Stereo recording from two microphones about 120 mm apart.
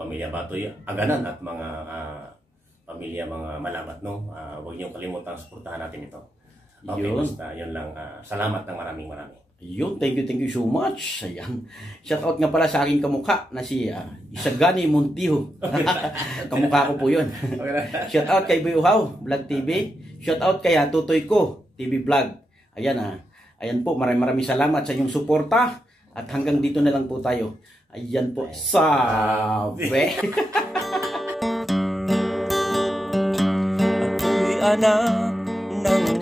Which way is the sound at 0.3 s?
15° right (ahead or behind).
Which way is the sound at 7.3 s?
15° right (ahead or behind).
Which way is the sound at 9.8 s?
5° left (ahead or behind).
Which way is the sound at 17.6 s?
25° right (ahead or behind).